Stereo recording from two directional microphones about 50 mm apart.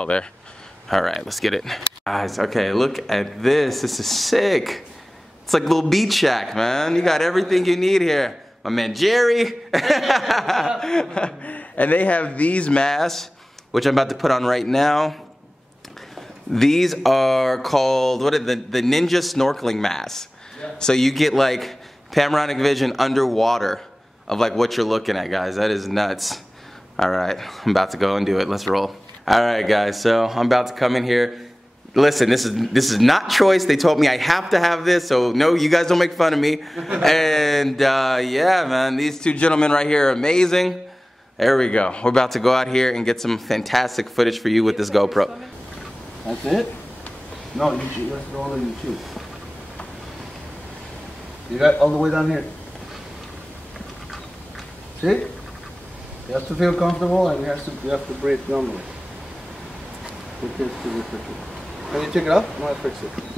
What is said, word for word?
Oh, there. All right, let's get it. Guys, okay, look at this. This is sick. It's like a little beach shack, man. You got everything you need here. My man Jerry. And they have these masks, which I'm about to put on right now. These are called, what are the, the Ninja snorkeling masks. Yeah. So you get like panoramic vision underwater of like what you're looking at, guys. That is nuts. All right, I'm about to go and do it. Let's roll. All right, guys, so I'm about to come in here. Listen, this is this is not choice. They told me I have to have this, so no, you guys don't make fun of me. And uh, yeah, man, these two gentlemen right here are amazing. There we go. We're about to go out here and get some fantastic footage for you with this GoPro. That's it? No, you shoot. Let's roll and you shoot. You got all the way down here. See? You have to feel comfortable and you have to, you have to breathe normally. Put this to the picture. Can you take it off? No, I fix it.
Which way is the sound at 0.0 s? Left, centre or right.
Left.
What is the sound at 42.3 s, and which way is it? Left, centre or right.
Speech, centre.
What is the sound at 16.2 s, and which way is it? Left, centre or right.
Speech, centre.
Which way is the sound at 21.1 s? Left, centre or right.
Centre.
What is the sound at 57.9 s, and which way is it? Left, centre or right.
Speech, centre.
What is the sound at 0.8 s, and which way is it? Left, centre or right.
Speech, centre.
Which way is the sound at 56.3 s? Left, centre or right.
Centre.